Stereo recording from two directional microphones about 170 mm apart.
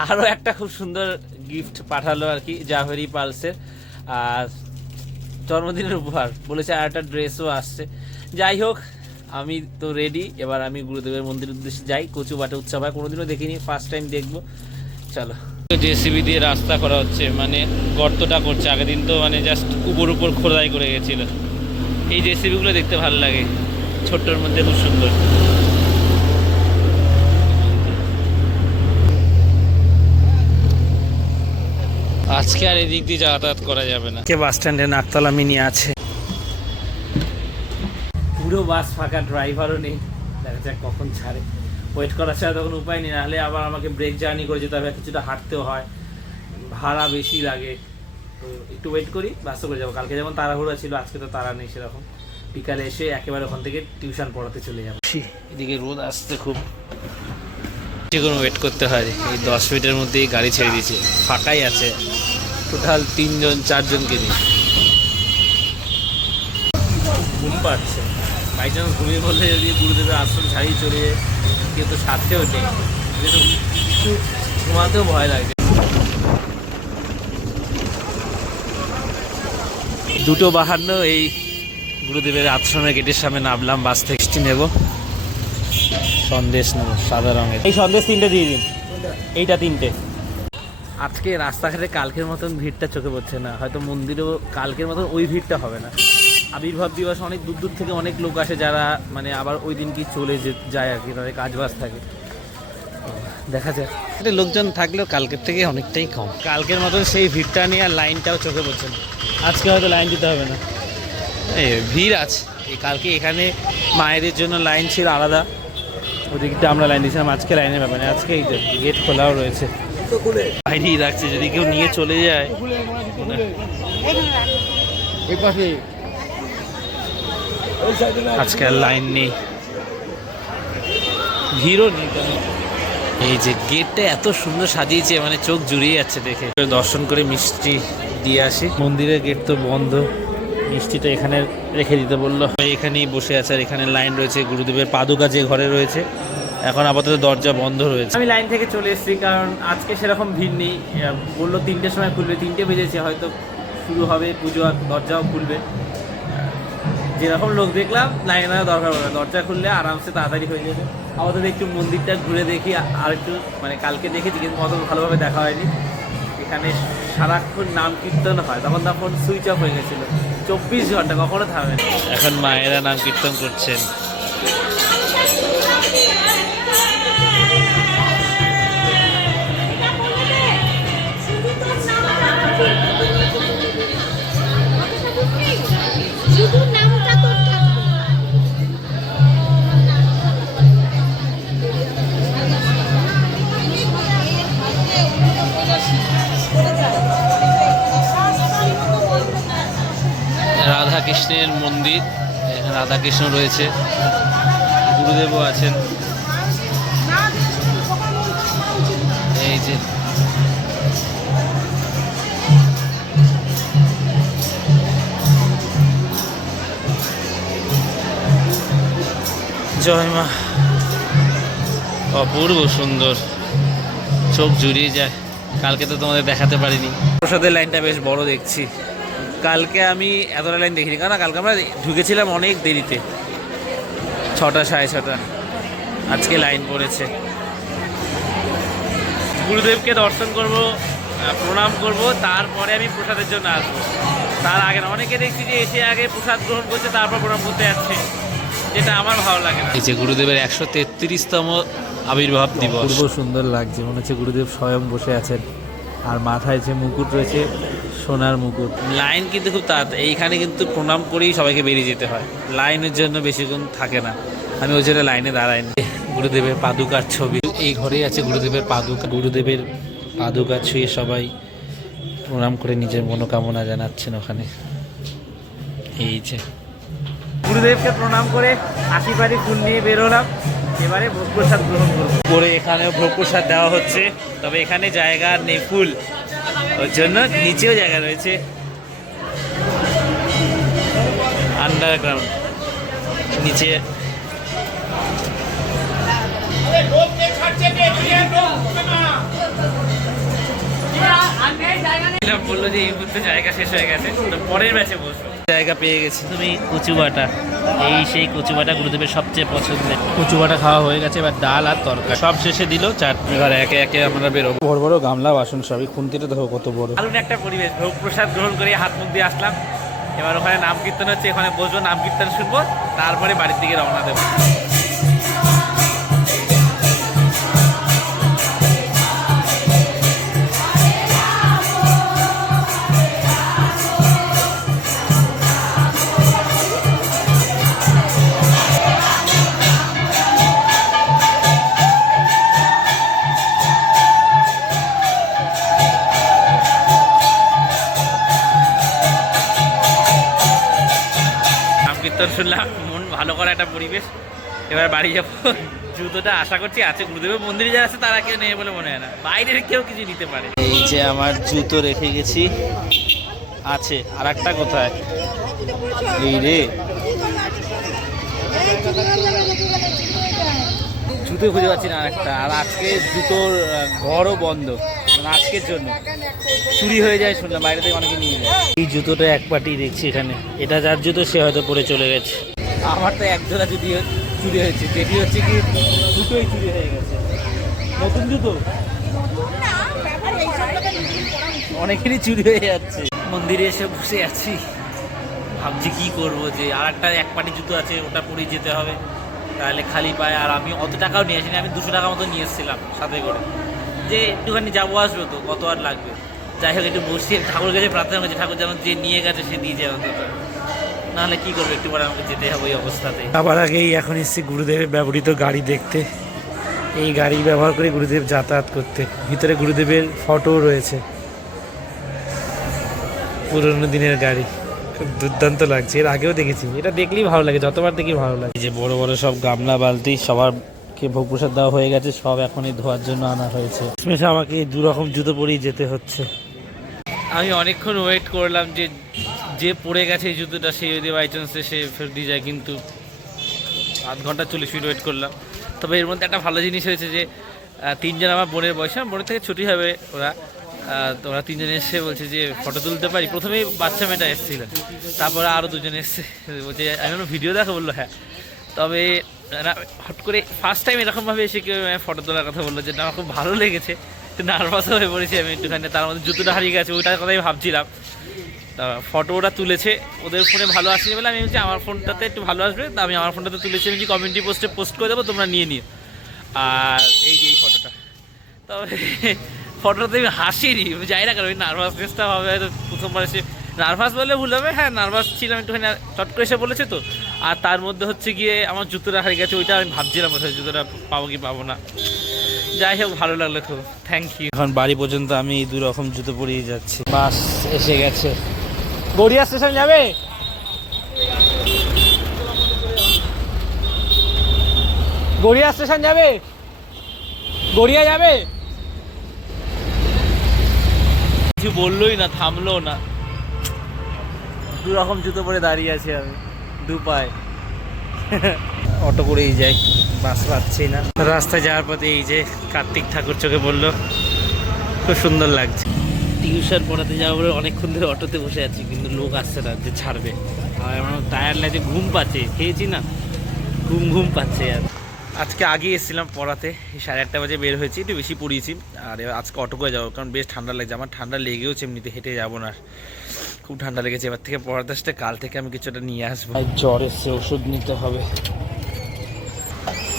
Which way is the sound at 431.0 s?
10° left (ahead or behind).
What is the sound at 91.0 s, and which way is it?
Speech, 10° left (ahead or behind).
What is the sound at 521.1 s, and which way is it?
Speech, 15° left (ahead or behind).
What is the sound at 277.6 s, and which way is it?
Speech, 15° left (ahead or behind).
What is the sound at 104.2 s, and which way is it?
Speech, 20° left (ahead or behind).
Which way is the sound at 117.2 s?
25° left (ahead or behind).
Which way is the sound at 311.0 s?
5° right (ahead or behind).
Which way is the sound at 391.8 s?
10° left (ahead or behind).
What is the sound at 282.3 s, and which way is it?
Speech, 20° left (ahead or behind).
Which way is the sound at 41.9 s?
10° left (ahead or behind).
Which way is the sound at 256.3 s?
10° left (ahead or behind).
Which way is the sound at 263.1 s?
10° left (ahead or behind).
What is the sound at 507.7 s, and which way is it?
Speech, 30° left (ahead or behind).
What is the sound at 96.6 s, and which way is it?
Speech, 5° left (ahead or behind).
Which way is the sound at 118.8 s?
5° left (ahead or behind).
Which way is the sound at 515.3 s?
15° left (ahead or behind).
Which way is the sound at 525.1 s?
15° left (ahead or behind).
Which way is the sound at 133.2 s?
5° left (ahead or behind).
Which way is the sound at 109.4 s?
40° left (ahead or behind).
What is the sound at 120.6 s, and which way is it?
Speech, 10° right (ahead or behind).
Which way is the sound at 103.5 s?
10° left (ahead or behind).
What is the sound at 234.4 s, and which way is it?
Speech, 20° left (ahead or behind).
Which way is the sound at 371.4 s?
10° right (ahead or behind).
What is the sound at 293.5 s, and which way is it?
Speech, 20° left (ahead or behind).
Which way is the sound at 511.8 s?
5° left (ahead or behind).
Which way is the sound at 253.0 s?
20° left (ahead or behind).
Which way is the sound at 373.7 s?
10° right (ahead or behind).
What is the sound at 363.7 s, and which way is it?
Speech, 15° left (ahead or behind).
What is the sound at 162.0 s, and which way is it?
A man's voice, 10° left (ahead or behind).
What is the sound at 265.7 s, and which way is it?
Speech, 5° left (ahead or behind).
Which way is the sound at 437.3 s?
10° left (ahead or behind).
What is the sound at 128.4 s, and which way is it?
Speech, 25° right (ahead or behind).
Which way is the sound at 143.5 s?
15° left (ahead or behind).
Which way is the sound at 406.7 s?
10° left (ahead or behind).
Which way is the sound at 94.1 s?
10° left (ahead or behind).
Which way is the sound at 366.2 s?
20° left (ahead or behind).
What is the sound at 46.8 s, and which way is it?
Speech, 10° left (ahead or behind).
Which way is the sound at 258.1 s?
10° left (ahead or behind).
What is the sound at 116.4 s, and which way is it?
Speech, 10° left (ahead or behind).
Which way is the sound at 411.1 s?
10° left (ahead or behind).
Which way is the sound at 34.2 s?
15° left (ahead or behind).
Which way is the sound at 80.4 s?
20° left (ahead or behind).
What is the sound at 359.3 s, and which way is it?
Speech, 10° left (ahead or behind).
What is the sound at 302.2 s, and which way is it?
A man's voice, 10° left (ahead or behind).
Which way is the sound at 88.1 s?
5° left (ahead or behind).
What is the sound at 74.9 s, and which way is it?
Speech, 10° left (ahead or behind).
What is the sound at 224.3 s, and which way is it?
A man's voice, centre (ahead or behind).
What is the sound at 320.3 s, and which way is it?
Speech, 10° left (ahead or behind).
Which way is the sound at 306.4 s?
Centre (ahead or behind).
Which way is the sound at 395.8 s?
10° left (ahead or behind).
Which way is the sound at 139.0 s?
Centre (ahead or behind).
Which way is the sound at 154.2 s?
10° left (ahead or behind).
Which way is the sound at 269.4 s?
20° left (ahead or behind).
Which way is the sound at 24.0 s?
10° left (ahead or behind).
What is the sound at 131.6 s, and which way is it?
Speech, 30° right (ahead or behind).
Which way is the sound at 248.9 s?
10° left (ahead or behind).